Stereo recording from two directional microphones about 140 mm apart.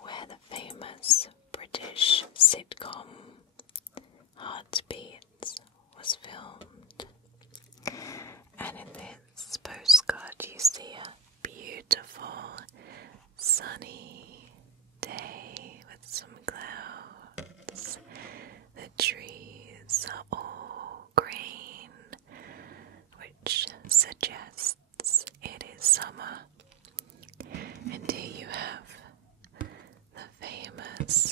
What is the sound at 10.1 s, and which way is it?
Whispering, 15° right (ahead or behind).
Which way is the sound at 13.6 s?
90° right.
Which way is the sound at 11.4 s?
85° right.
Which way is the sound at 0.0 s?
35° left (ahead or behind).